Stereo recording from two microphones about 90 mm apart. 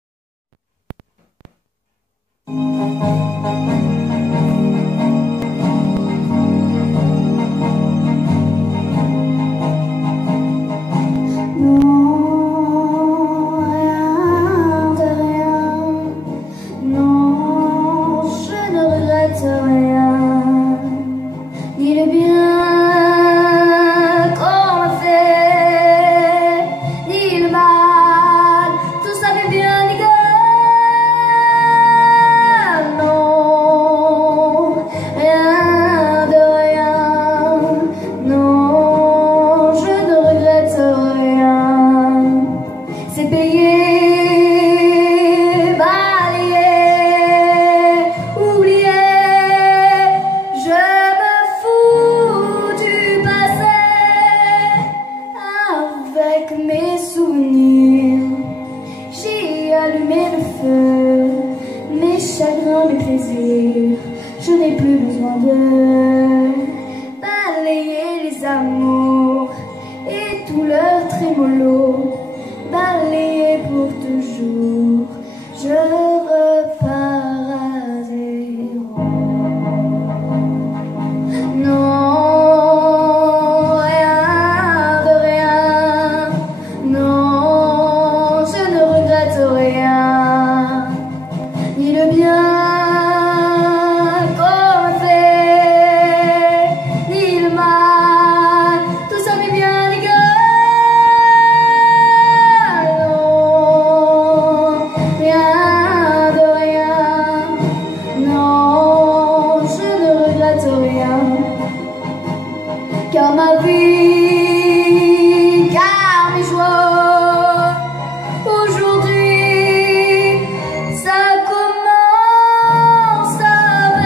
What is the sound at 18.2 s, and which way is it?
Music, 35° left (ahead or behind).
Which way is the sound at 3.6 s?
40° left (ahead or behind).